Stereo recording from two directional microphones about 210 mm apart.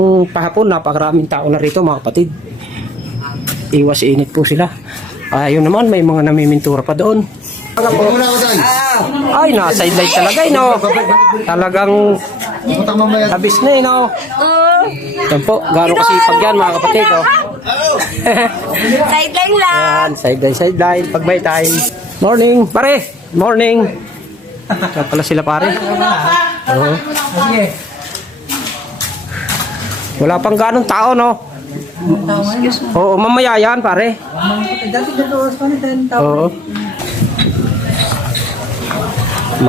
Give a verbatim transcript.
Kahapon napakaraming tao na rito mga kapatid. Iwas init po sila. Ayun naman, may mga namimintura pa doon. Ay, nasa-sidelight talaga, eh, no? Talagang labis na, eh, no? Ito po, gano'ng kasipag yan, mga kapatid, oh. Sideline lang. Yan, sideline, sideline. Pag may time. Morning, pare. Morning. Saan pala sila, pare? Oo. Wala pang ganong tao, no? Oo, mamaya yan, pare. Oo.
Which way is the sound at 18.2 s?
10° right (ahead or behind).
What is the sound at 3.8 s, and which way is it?
Speech, 35° right (ahead or behind).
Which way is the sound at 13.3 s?
15° right (ahead or behind).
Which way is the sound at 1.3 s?
35° right (ahead or behind).